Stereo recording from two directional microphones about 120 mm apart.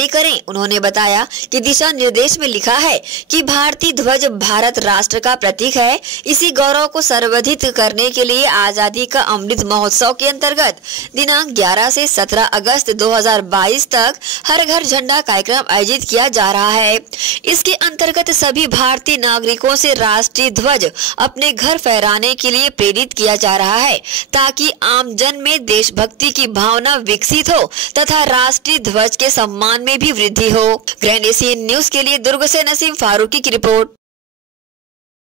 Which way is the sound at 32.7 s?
35° right (ahead or behind).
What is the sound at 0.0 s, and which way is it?
Speech, 35° right (ahead or behind).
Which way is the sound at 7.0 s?
30° right (ahead or behind).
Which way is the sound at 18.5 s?
55° right (ahead or behind).